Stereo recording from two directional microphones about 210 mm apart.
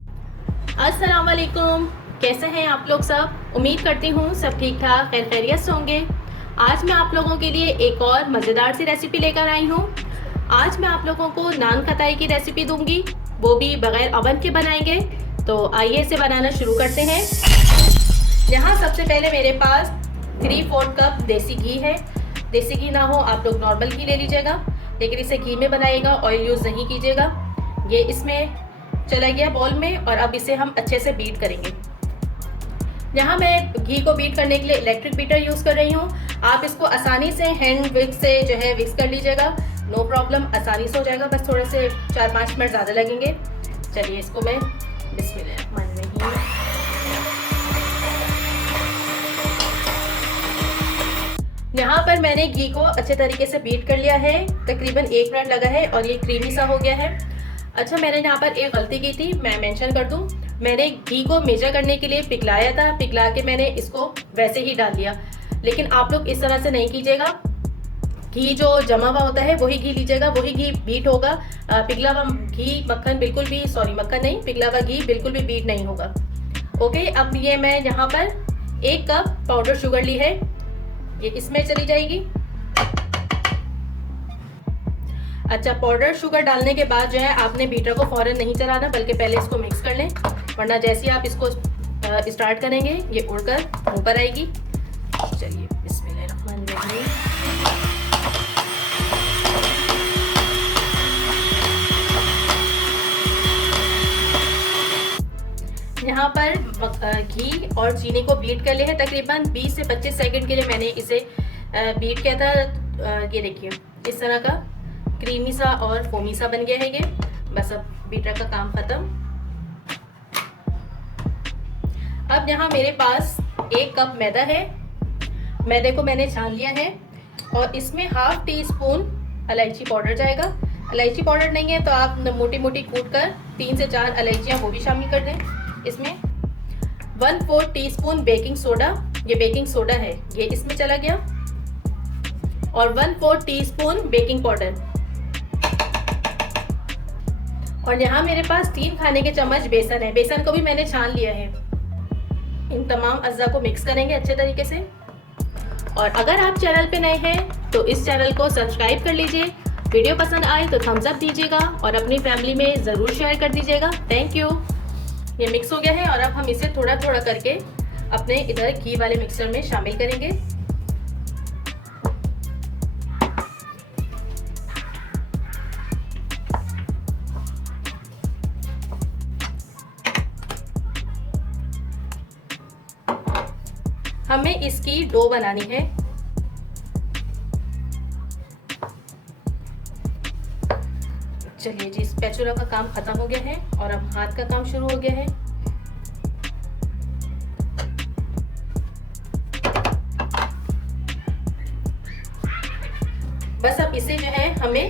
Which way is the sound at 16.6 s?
Centre (ahead or behind).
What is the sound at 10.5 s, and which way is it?
A woman's voice, 30° left (ahead or behind).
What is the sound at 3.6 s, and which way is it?
A woman's voice, 35° left (ahead or behind).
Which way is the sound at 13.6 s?
35° left (ahead or behind).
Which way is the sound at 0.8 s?
30° left (ahead or behind).